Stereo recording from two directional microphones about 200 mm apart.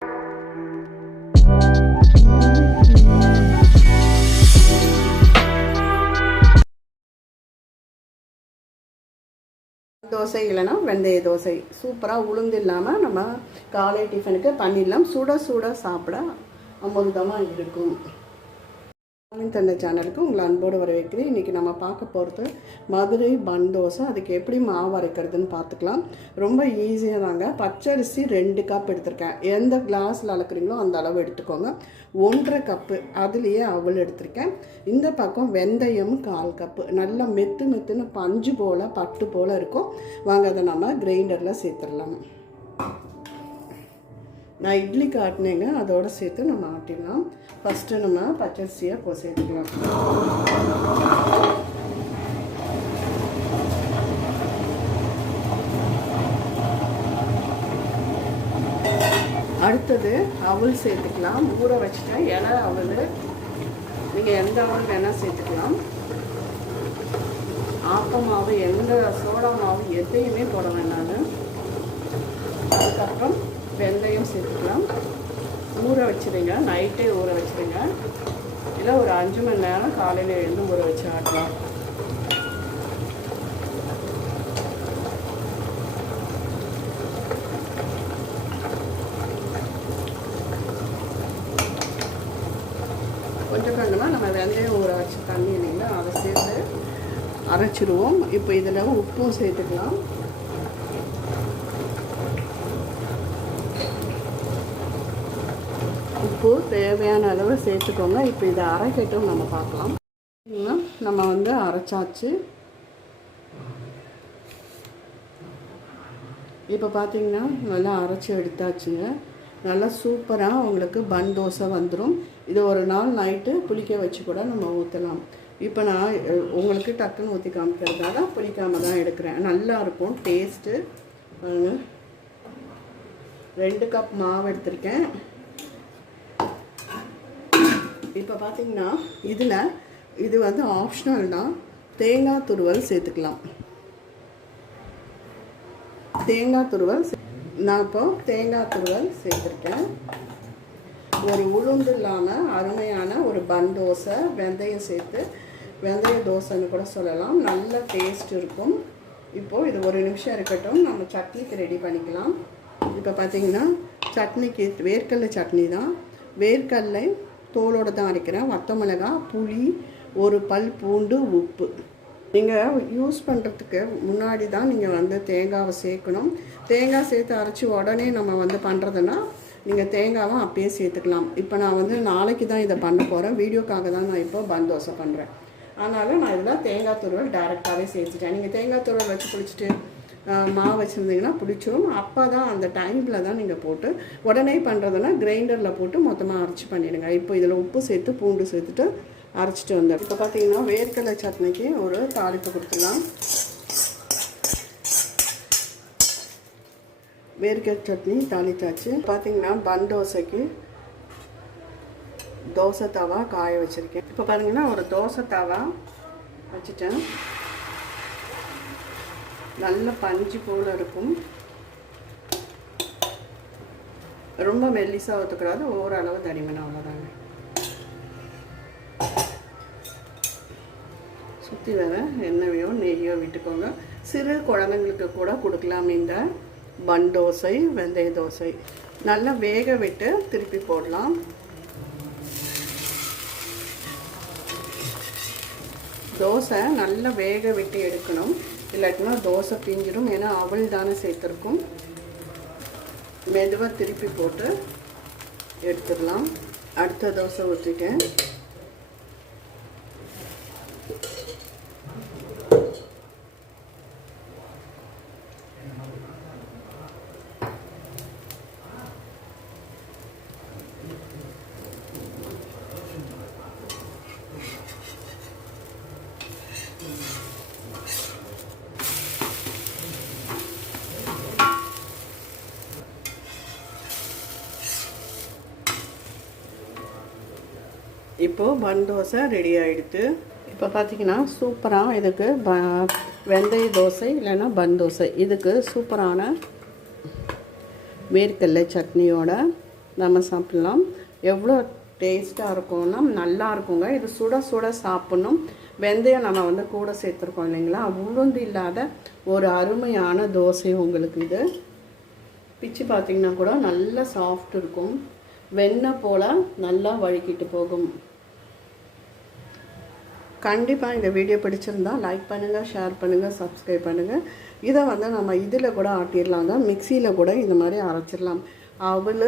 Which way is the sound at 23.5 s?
40° left (ahead or behind).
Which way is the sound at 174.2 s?
55° left (ahead or behind).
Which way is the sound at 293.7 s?
25° left (ahead or behind).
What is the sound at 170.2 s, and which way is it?
Speech, 40° left (ahead or behind).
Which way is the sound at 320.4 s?
Centre (ahead or behind).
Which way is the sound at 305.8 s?
Centre (ahead or behind).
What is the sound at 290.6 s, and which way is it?
A woman's voice, centre (ahead or behind).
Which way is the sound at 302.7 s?
Centre (ahead or behind).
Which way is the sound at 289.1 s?
45° right (ahead or behind).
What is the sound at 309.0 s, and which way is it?
Speech, 20° left (ahead or behind).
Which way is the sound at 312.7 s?
45° left (ahead or behind).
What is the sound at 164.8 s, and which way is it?
A woman's voice, 50° left (ahead or behind).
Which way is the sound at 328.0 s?
5° left (ahead or behind).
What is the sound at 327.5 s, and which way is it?
Speech, 25° left (ahead or behind).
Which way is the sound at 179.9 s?
55° left (ahead or behind).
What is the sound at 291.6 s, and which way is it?
Speech, 25° left (ahead or behind).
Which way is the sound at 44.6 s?
60° left (ahead or behind).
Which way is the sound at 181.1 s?
45° left (ahead or behind).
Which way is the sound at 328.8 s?
10° right (ahead or behind).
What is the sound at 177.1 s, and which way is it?
A woman's voice, 50° left (ahead or behind).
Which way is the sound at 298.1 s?
25° left (ahead or behind).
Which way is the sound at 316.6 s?
30° left (ahead or behind).